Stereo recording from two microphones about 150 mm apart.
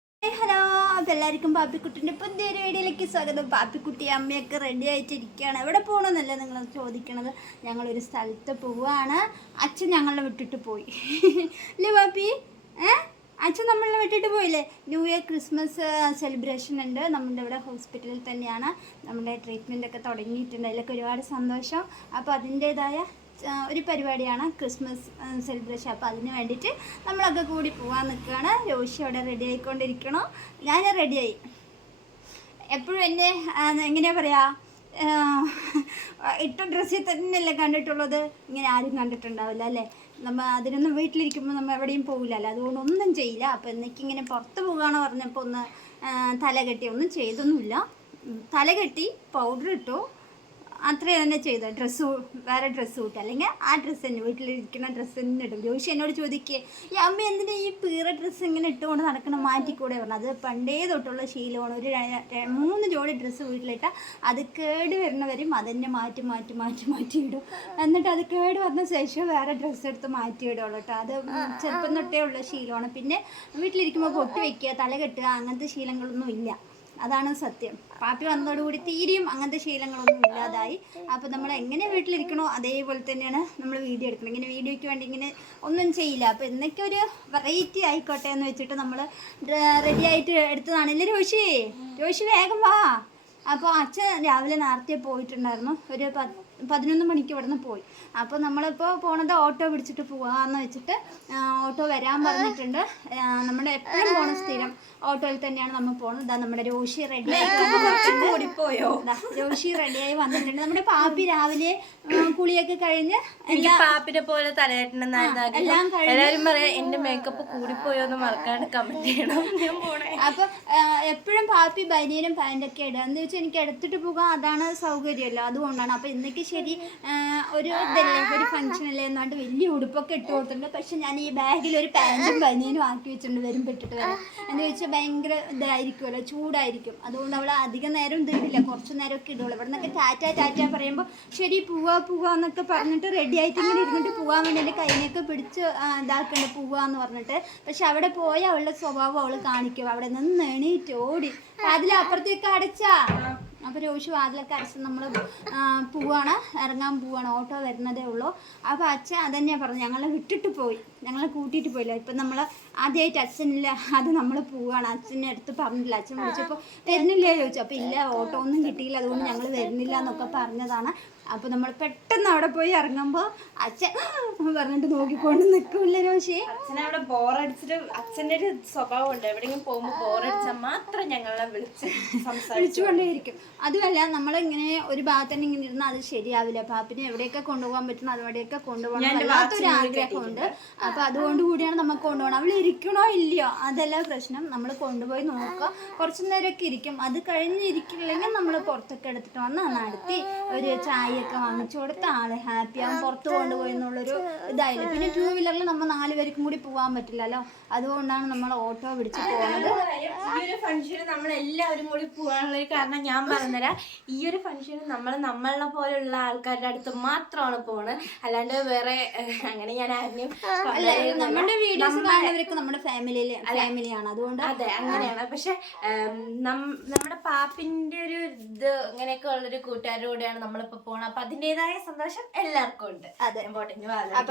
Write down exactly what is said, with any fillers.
Hello, അപ്പോൾ എല്ലാവർക്കും പാപ്പിക്കുട്ടിൻ്റെ പുതിയൊരു വീഡിയോയിലേക്ക് സ്വാഗതം. പാപ്പിക്കുട്ടി അമ്മയൊക്കെ റെഡി ആയിട്ടിരിക്കുകയാണ്. എവിടെ പോകണമെന്നല്ലേ നിങ്ങൾ ചോദിക്കണത്. ഞങ്ങളൊരു സ്ഥലത്ത് പോവുകയാണ്. അച്ഛൻ ഞങ്ങളെ വിട്ടിട്ട് പോയി അല്ലേ പാപ്പി? ഏ അച്ഛൻ നമ്മളെ വിട്ടിട്ട് പോയില്ലേ? ന്യൂ ഇയർ ക്രിസ്മസ് സെലിബ്രേഷൻ ഉണ്ട്. നമ്മുടെ ഇവിടെ ഹോസ്പിറ്റലിൽ തന്നെയാണ്. നമ്മുടെ ട്രീറ്റ്മെൻറ്റൊക്കെ തുടങ്ങിയിട്ടുണ്ട്. അതിലൊക്കെ ഒരുപാട് സന്തോഷം. അപ്പോൾ അതിൻ്റേതായ ഒരു പരിപാടിയാണ് ക്രിസ്മസ് സെലിബ്രേഷൻ. അപ്പോൾ അതിന് വേണ്ടിയിട്ട് നമ്മളൊക്കെ കൂടി പോകാൻ നിൽക്കുകയാണ്. രോഷി അവിടെ റെഡി ആയിക്കൊണ്ടിരിക്കണം. ഞാൻ റെഡിയായി. എപ്പോഴും എന്നെ എങ്ങനെയാ പറയുക, ഇട്ട ഡ്രസ്സിൽ തന്നെയല്ലേ കണ്ടിട്ടുള്ളത്. ഇങ്ങനെ ആരും കണ്ടിട്ടുണ്ടാവില്ല അല്ലേ? നമ്മൾ അതിനൊന്നും വീട്ടിലിരിക്കുമ്പോൾ നമ്മൾ എവിടെയും പോകില്ലല്ലോ, അതുകൊണ്ട് ഒന്നും ചെയ്യില്ല. അപ്പോൾ എനിക്കിങ്ങനെ പുറത്ത് പോകുകയാണെന്ന് പറഞ്ഞപ്പോൾ ഒന്ന് തല കെട്ടി, ഒന്നും ചെയ്തൊന്നുമില്ല. തല കെട്ടി പൗഡർ ഇട്ടു, അത്രയും തന്നെ ചെയ്തു. ഡ്രസ്സ് വേറെ ഡ്രസ്സ് കൂട്ടുക, അല്ലെങ്കിൽ ആ ഡ്രസ്സ് തന്നെ വീട്ടിലിരിക്കുന്ന ഡ്രസ്സ് തന്നെ ഇടും. ജോഷി എന്നോട് ചോദിക്കുക, ഈ അമ്മ എന്തിനാ ഈ പീറ ഡ്രസ്സ് ഇങ്ങനെ ഇട്ടുകൊണ്ട് നടക്കണം, മാറ്റിക്കൂടെ പറഞ്ഞു. അത് പണ്ടേ തൊട്ടുള്ള ശീലമാണ്. ഒരു മൂന്ന് ജോഡി ഡ്രസ്സ് വീട്ടിലിട്ടാൽ അത് കേട് വരുന്നവരും അതന്നെ മാറ്റി മാറ്റി മാറ്റി മാറ്റി ഇടും. എന്നിട്ട് അത് കേട് വന്ന ശേഷം വേറെ ഡ്രസ്സ് എടുത്ത് മാറ്റി ഇടുള്ളൂ കേട്ടോ. അത് ചെറുപ്പം തൊട്ടേ ഉള്ള ശീലമാണ്. പിന്നെ വീട്ടിലിരിക്കുമ്പോൾ പൊട്ടി വയ്ക്കുക, തല കെട്ടുക, അങ്ങനത്തെ ശീലങ്ങളൊന്നും ഇല്ല. അതാണ് സത്യം. പാപ്പി വന്നതോടുകൂടി തീരെയും അങ്ങനത്തെ ശീലങ്ങളൊന്നും ഇല്ലാതായി. അപ്പോൾ നമ്മൾ എങ്ങനെ വീട്ടിലിരിക്കണോ അതേപോലെ തന്നെയാണ് നമ്മൾ വീഡിയോ എടുക്കണം. ഇങ്ങനെ വീഡിയോയ്ക്ക് വേണ്ടി ഇങ്ങനെ ഒന്നും ചെയ്യില്ല. അപ്പോൾ എന്നൊക്കെ ഒരു വെറൈറ്റി ആയിക്കോട്ടെ എന്ന് വെച്ചിട്ട് നമ്മൾ റെഡി ആയിട്ട് എടുത്തതാണ്. ഇല്ലേ രോഷി? രോഷി വേഗം വാ. അപ്പോൾ അച്ഛൻ രാവിലെ നേരത്തെ പോയിട്ടുണ്ടായിരുന്നു. ഒരു പത്ത് പതിനൊന്ന് മണിക്ക് ഇവിടെ നിന്ന് പോയി. അപ്പോൾ നമ്മളിപ്പോൾ പോണത് ഓട്ടോ പിടിച്ചിട്ട് പോകാമെന്ന് വെച്ചിട്ട് ഓട്ടോ വരാൻ പറഞ്ഞിട്ടുണ്ട്. നമ്മുടെ എപ്പോഴും പോണ സ്ഥിരം ഓട്ടോയിൽ തന്നെയാണ് നമ്മൾ പോകുന്നത്. ഇതാ നമ്മുടെ രോഷി റെഡിയായി ഓടിപ്പോയോ? രോഷി റെഡിയായി വന്നിട്ടുണ്ട്. നമ്മുടെ പാപ്പി രാവിലെ കുളിയൊക്കെ കഴിഞ്ഞ് പാപ്പിനെ പോലെ തലകെട്ടണമെന്നായിരുന്നു എല്ലാം എല്ലാവരും പറയാം. എൻ്റെ മേക്കപ്പ് കൂടിപ്പോയോ എന്ന് മറക്കാണ്ട് കമന്റ് ചെയ്യണം. അപ്പോൾ എപ്പോഴും പാപ്പി ബനിയനും പാൻറ്റൊക്കെ ഇടുക. എന്താ വെച്ചാൽ എനിക്ക് എടുത്തിട്ട് പോകാൻ അതാണ് സൗകര്യമല്ലോ, അതുകൊണ്ടാണ്. അപ്പോൾ ഇന്നൊക്കെ ശരി ഒരു ഇതല്ലേ, ഒരു ഫംഗ്ഷൻ അല്ലേ എന്നാണ്ട് വലിയ ഉടുപ്പൊക്കെ ഇട്ട് കൊടുത്തിട്ടുണ്ട്. പക്ഷെ ഞാൻ ഈ ബാഗിൽ ഒരു പാൻറ്റും ബനിയനും ആക്കി വെച്ചിട്ടുണ്ട് വരുമ്പോൾ ഇട്ടിട്ട് വരാം. എന്ന് വെച്ചാൽ ഭയങ്കര ഇതായിരിക്കുമല്ലോ, ചൂടായിരിക്കും. അതുകൊണ്ട് അവൾ അധികം നേരം ഇതിടില്ല, കുറച്ച് നേരമൊക്കെ ഇടുള്ളൂ. ഇവിടെ നിന്നൊക്കെ ടാറ്റ ടാറ്റ പറയുമ്പോൾ ശരി പോവാ പോവാ എന്നൊക്കെ പറഞ്ഞിട്ട് റെഡി ആയിട്ട് ഇങ്ങനെ ഇരുന്നിട്ട് പോകാൻ വേണ്ടി എൻ്റെ കൈനെയൊക്കെ പിടിച്ച് ഇതാക്കണ്ട് പോവാന്ന് പറഞ്ഞിട്ട്. പക്ഷെ അവിടെ പോയാൽ അവളുടെ സ്വഭാവം അവൾ കാണിക്കും. അവിടെ നിന്ന് എണീറ്റ് ഓടി അതിലപ്പുറത്തേക്ക് അടച്ചാ. അപ്പോൾ രോഷി വാതിലൊക്കെ അടച്ച് നമ്മൾ പോവാണ്, ഇറങ്ങാൻ പോവാണ്. ഓട്ടോ വരുന്നതേ ഉള്ളൂ. അപ്പോൾ അച്ഛൻ അതന്നെയാണ് പറഞ്ഞു, ഞങ്ങളെ വിട്ടിട്ട് പോയി, ഞങ്ങളെ കൂട്ടിയിട്ട് പോയില്ല. ഇപ്പം നമ്മൾ ആദ്യമായിട്ട് അച്ഛനില്ല, അത് നമ്മൾ പോവുകയാണ്. അച്ഛൻ്റെ അടുത്ത് പറഞ്ഞില്ല. അച്ഛൻ വിളിച്ചപ്പോൾ വരുന്നില്ലേ ചോദിച്ചു. അപ്പോൾ ഇല്ല, ഓട്ടോ ഒന്നും കിട്ടിയില്ല, അതുകൊണ്ട് ഞങ്ങൾ വരുന്നില്ല എന്നൊക്കെ പറഞ്ഞതാണ്. അപ്പോൾ നമ്മൾ പെട്ടെന്ന് അവിടെ പോയി ഇറങ്ങുമ്പോൾ അച്ഛൻ പറഞ്ഞിട്ട് നോക്കിക്കൊണ്ട് നിൽക്കില്ല രോഷി. അച്ഛനവിടെ ബോറടിച്ചിട്ട് അച്ഛൻ്റെ ഒരു സ്വഭാവം ഉണ്ട്, എവിടെയെങ്കിലും പോകുമ്പോൾ ബോറടിച്ചാൽ മാത്രം ഞങ്ങളെ വിളിച്ച് വിളിച്ചുകൊണ്ടേയിരിക്കും. അതുമല്ല നമ്മളിങ്ങനെ ഒരു ഭാഗത്ത് തന്നെ ഇങ്ങനെ ഇരുന്നാൽ അത് ശരിയാവില്ല. പാപ്പിനെ എവിടെയൊക്കെ കൊണ്ടുപോകാൻ പറ്റുന്ന അതുവരെയൊക്കെ കൊണ്ടുപോകണം വല്ലാത്തൊരു ആഗ്രഹമുണ്ട്. അപ്പോൾ അതുകൊണ്ട് കൂടിയാണ് നമുക്ക് കൊണ്ടുപോകണം. അവൾ ഇരിക്കണോ ഇല്ലയോ അതല്ല പ്രശ്നം. നമ്മൾ കൊണ്ടുപോയി നോക്കുക, കുറച്ച് നേരമൊക്കെ ഇരിക്കും. അത് കഴിഞ്ഞ് ഇരിക്കില്ലെങ്കിൽ നമ്മൾ പുറത്തൊക്കെ എടുത്തിട്ട് വന്ന് നടത്തി ഒരു ചായ ഒക്കെ വാങ്ങിച്ചു കൊടുത്ത ആള് ഹാപ്പിയാവും. പുറത്ത് കൊണ്ടുപോയി എന്നുള്ളൊരു ഇതായില്ല. പിന്നെ ടൂ വീലറിൽ നമ്മൾ നാല് പേർക്കും കൂടി പോകാൻ പറ്റില്ലല്ലോ, അതുകൊണ്ടാണ് നമ്മൾ ഓട്ടോ പിടിച്ച് പോകുന്നത്. ഈ ഒരു ഫംഗ്ഷന് നമ്മൾ എല്ലാവരും കൂടി പോകാനുള്ള കാരണം ഞാൻ പറഞ്ഞുതരാം. ഈ ഒരു ഫംഗ്ഷന് നമ്മൾ നമ്മളെ പോലെയുള്ള ആൾക്കാരുടെ അടുത്ത് മാത്രമാണ് പോകുന്നത്, അല്ലാണ്ട് വേറെ അങ്ങനെ ഞാൻ ആരെയും നമ്മുടെ വീഡിയോസ് കാണുന്നവർക്ക് നമ്മുടെ ഫാമിലിയിലെ ഫാമിലിയാണ്, അതുകൊണ്ട് അതെ അങ്ങനെയാണ്. പക്ഷെ നമ്മുടെ പാപ്പിന്റെ ഒരു ഇത് ഇങ്ങനെയൊക്കെ ഉള്ളൊരു കൂട്ടുകാരുടെ കൂടെയാണ് നമ്മളിപ്പോൾ പോകണം. അപ്പൊ അതിൻ്റെതായ സന്തോഷം എല്ലാവർക്കും ഉണ്ട്. അതെ.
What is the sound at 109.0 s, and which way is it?
A woman's voice, 30° right (ahead or behind).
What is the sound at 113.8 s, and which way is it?
A woman's voice, 10° left (ahead or behind).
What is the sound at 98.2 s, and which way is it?
A woman's voice, 20° right (ahead or behind).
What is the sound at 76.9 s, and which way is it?
A woman's voice, 25° right (ahead or behind).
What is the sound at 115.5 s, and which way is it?
A woman's voice, 30° right (ahead or behind).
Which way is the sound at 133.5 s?
10° left (ahead or behind).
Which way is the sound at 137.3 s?
25° right (ahead or behind).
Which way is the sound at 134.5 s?
30° right (ahead or behind).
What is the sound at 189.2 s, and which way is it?
A woman's voice, 20° right (ahead or behind).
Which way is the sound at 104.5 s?
25° right (ahead or behind).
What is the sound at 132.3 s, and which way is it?
A woman's voice, 30° right (ahead or behind).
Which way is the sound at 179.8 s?
10° right (ahead or behind).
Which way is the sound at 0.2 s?
20° right (ahead or behind).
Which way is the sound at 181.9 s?
25° right (ahead or behind).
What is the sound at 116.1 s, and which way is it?
A woman's voice, 15° left (ahead or behind).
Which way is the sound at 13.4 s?
25° right (ahead or behind).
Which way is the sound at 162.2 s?
20° right (ahead or behind).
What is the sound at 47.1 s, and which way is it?
A woman's voice, 20° right (ahead or behind).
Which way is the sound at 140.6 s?
30° right (ahead or behind).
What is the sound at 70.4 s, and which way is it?
Speech, 25° right (ahead or behind).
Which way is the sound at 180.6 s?
30° left (ahead or behind).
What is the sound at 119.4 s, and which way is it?
A woman's voice, 30° right (ahead or behind).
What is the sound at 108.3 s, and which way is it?
A woman's voice, 20° left (ahead or behind).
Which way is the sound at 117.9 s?
10° left (ahead or behind).